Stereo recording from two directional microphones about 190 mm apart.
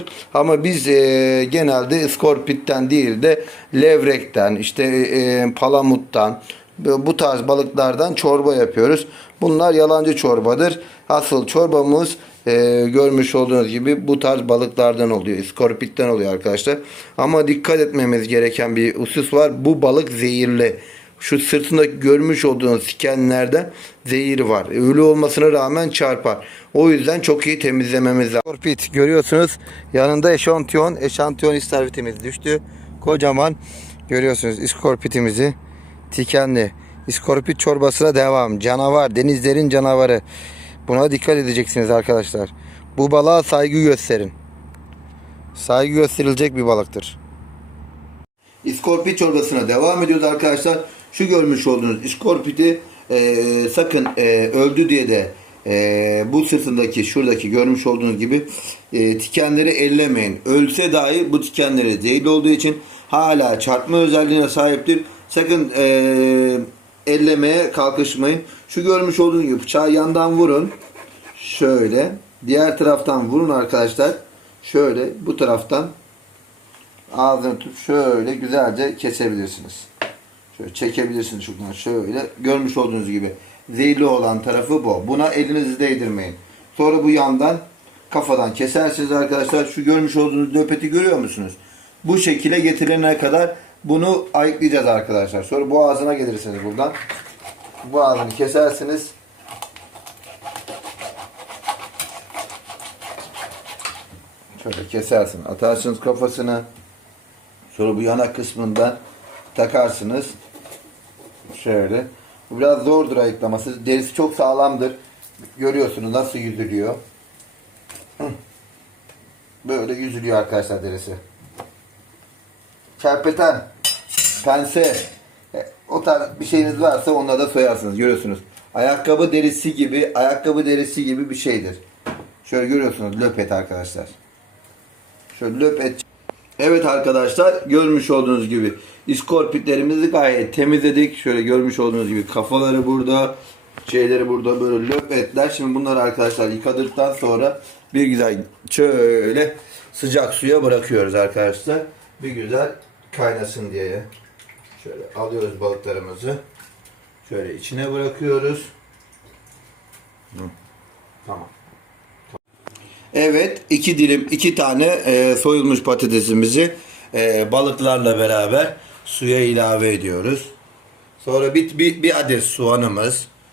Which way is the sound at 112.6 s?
35° right (ahead or behind).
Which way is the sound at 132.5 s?
40° right (ahead or behind).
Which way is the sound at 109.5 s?
35° right (ahead or behind).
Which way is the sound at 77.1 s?
30° right (ahead or behind).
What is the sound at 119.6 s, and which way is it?
Speech, 30° right (ahead or behind).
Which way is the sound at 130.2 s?
25° right (ahead or behind).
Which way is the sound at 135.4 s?
30° right (ahead or behind).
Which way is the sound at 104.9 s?
25° right (ahead or behind).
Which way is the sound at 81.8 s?
30° right (ahead or behind).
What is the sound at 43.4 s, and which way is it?
Speech, 5° right (ahead or behind).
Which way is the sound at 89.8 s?
40° right (ahead or behind).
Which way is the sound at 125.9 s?
30° right (ahead or behind).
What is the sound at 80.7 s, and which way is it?
Speech, 30° right (ahead or behind).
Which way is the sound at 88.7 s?
25° right (ahead or behind).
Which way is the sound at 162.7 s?
45° right (ahead or behind).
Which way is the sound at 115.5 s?
25° right (ahead or behind).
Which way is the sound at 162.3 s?
30° right (ahead or behind).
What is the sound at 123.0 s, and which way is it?
Speech, 20° right (ahead or behind).